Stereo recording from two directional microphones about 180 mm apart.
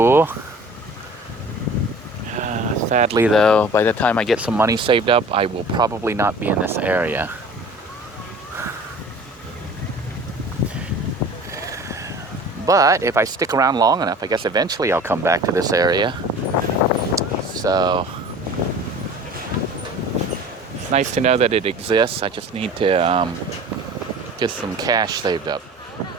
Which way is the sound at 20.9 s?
40° right (ahead or behind).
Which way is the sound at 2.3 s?
45° right (ahead or behind).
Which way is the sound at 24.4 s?
20° right (ahead or behind).